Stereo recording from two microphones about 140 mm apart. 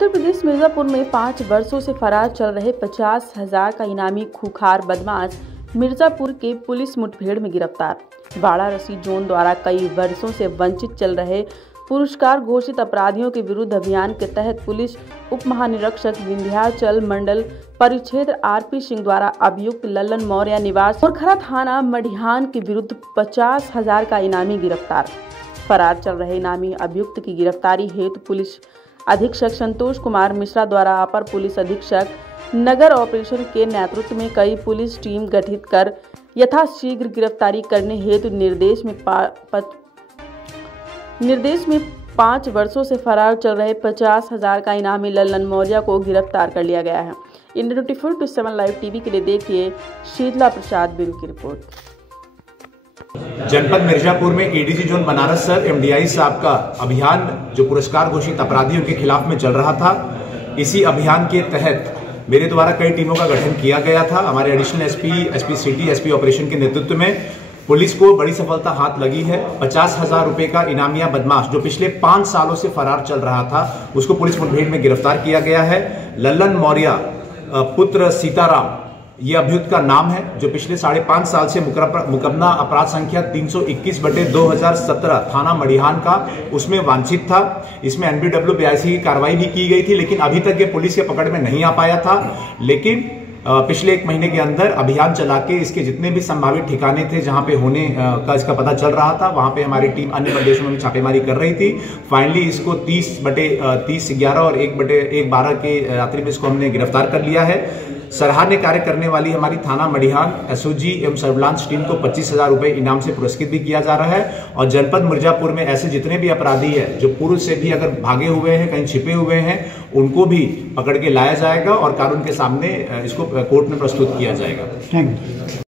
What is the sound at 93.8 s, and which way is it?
A man's voice, 10° left (ahead or behind).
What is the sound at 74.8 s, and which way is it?
A man's voice, 10° left (ahead or behind).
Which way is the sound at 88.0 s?
10° left (ahead or behind).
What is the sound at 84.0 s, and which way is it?
A man's voice, 10° left (ahead or behind).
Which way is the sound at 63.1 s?
10° left (ahead or behind).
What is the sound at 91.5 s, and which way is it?
A man's voice, 15° left (ahead or behind).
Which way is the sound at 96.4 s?
10° left (ahead or behind).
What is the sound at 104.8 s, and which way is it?
A man's voice, 10° left (ahead or behind).